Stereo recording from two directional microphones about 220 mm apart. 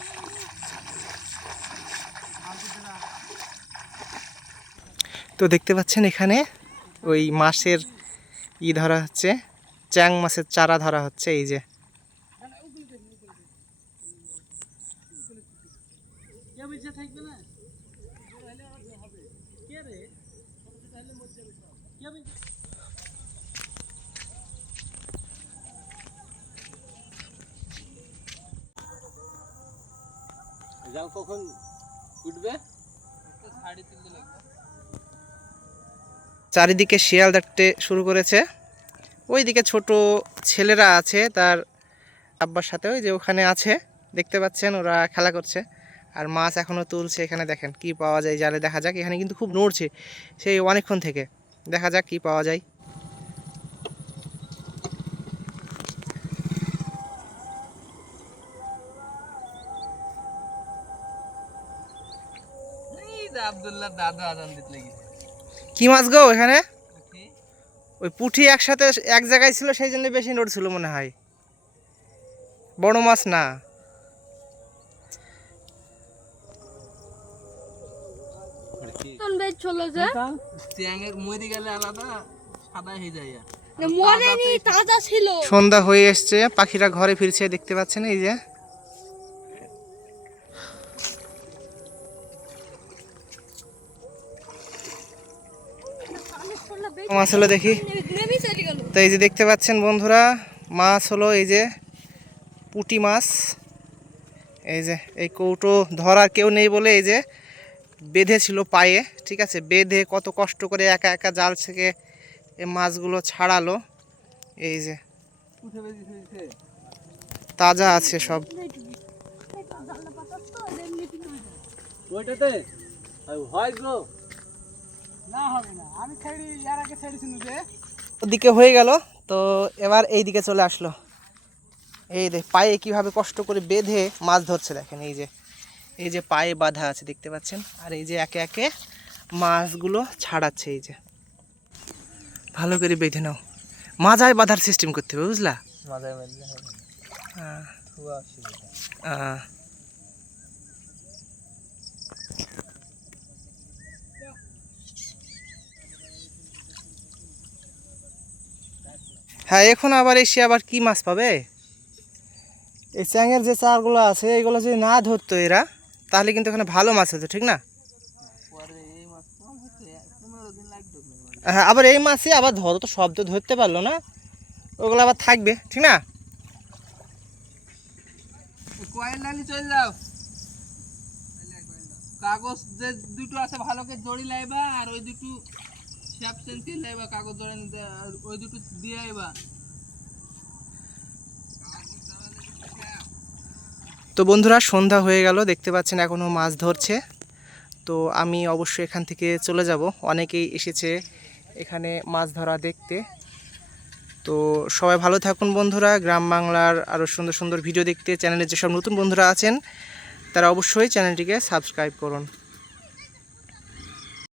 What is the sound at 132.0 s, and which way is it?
Speech, 5° right (ahead or behind).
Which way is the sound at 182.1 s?
Centre (ahead or behind).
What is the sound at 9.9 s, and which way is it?
Speech, centre (ahead or behind).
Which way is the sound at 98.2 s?
45° right (ahead or behind).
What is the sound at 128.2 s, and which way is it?
Speech, 10° right (ahead or behind).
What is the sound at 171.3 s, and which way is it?
Speech, 10° right (ahead or behind).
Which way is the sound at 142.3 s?
5° right (ahead or behind).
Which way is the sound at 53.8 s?
45° left (ahead or behind).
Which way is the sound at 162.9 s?
20° right (ahead or behind).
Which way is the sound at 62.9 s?
Centre (ahead or behind).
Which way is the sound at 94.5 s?
40° left (ahead or behind).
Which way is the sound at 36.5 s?
5° right (ahead or behind).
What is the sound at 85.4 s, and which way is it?
Speech, centre (ahead or behind).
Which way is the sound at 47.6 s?
Centre (ahead or behind).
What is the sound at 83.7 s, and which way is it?
A woman's voice, 40° right (ahead or behind).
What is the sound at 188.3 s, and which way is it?
Speech, 5° left (ahead or behind).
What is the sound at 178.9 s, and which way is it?
Speech, centre (ahead or behind).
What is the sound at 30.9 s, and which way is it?
Speech, 30° right (ahead or behind).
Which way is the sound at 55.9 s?
45° left (ahead or behind).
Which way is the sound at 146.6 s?
10° left (ahead or behind).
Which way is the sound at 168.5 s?
10° left (ahead or behind).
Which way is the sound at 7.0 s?
Centre (ahead or behind).